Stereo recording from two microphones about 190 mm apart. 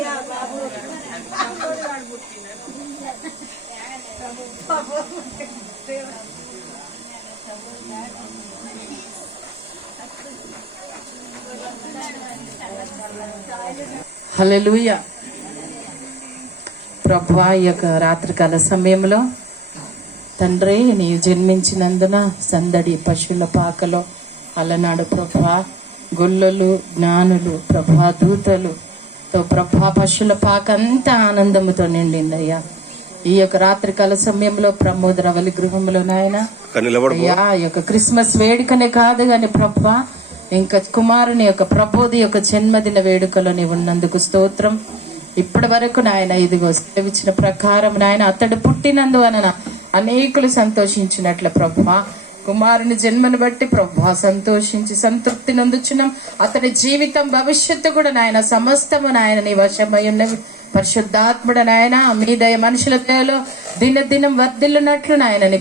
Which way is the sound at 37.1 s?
35° right (ahead or behind).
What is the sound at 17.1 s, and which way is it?
Speech, 55° right (ahead or behind).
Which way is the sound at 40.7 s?
30° right (ahead or behind).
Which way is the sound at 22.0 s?
35° right (ahead or behind).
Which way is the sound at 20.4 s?
35° right (ahead or behind).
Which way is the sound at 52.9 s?
60° right (ahead or behind).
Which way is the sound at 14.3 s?
60° right (ahead or behind).